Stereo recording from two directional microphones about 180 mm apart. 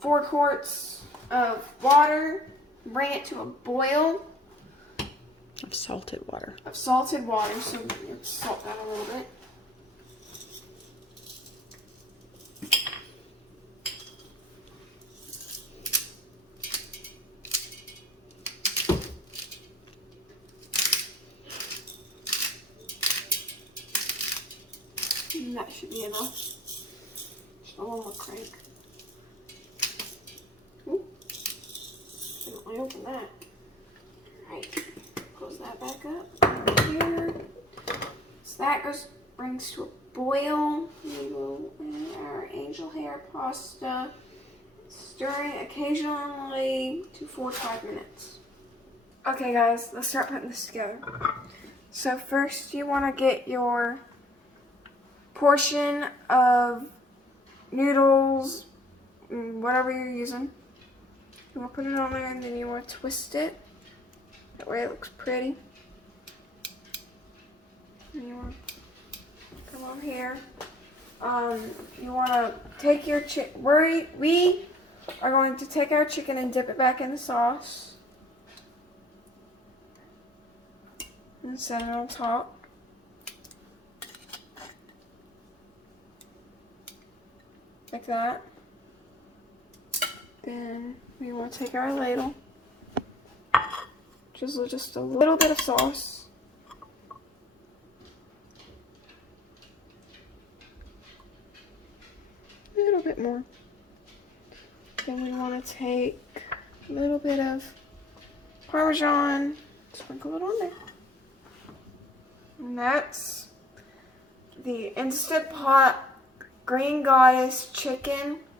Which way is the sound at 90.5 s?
40° left (ahead or behind).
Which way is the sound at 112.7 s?
Centre (ahead or behind).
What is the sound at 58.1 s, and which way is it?
Speech, 25° left (ahead or behind).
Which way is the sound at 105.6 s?
40° left (ahead or behind).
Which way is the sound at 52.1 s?
Centre (ahead or behind).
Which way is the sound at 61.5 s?
10° left (ahead or behind).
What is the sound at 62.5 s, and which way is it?
Speech, 20° left (ahead or behind).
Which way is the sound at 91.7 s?
Centre (ahead or behind).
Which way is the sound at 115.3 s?
5° right (ahead or behind).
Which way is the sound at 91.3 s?
25° left (ahead or behind).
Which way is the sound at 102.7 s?
50° left (ahead or behind).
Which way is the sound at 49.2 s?
Centre (ahead or behind).